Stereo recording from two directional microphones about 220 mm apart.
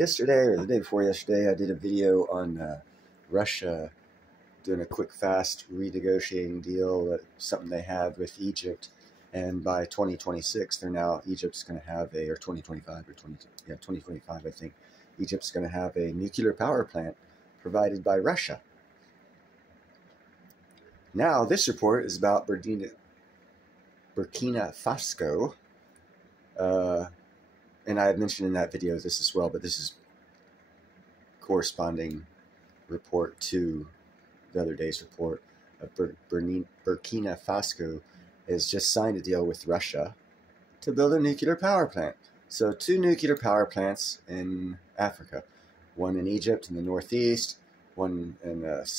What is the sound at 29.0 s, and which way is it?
Speech, 20° left (ahead or behind).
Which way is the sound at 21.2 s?
Centre (ahead or behind).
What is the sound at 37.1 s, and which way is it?
Speech, 5° left (ahead or behind).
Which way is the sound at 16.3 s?
Centre (ahead or behind).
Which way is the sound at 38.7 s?
Centre (ahead or behind).